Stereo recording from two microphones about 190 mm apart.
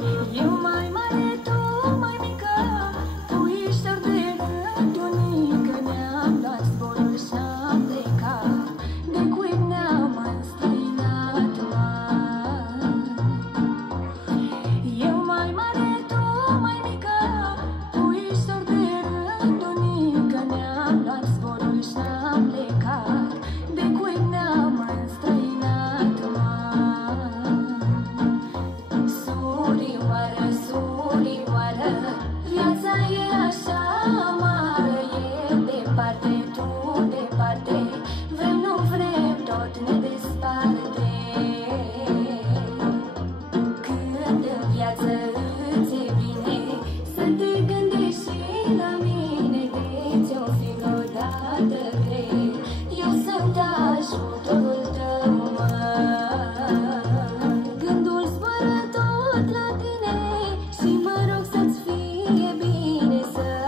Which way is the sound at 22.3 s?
25° right (ahead or behind).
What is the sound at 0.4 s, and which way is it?
Music, 25° right (ahead or behind).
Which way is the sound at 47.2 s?
30° right (ahead or behind).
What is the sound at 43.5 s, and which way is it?
Music, 25° right (ahead or behind).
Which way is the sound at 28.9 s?
25° right (ahead or behind).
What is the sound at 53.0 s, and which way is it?
Music, 25° right (ahead or behind).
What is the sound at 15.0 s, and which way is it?
Music, 25° right (ahead or behind).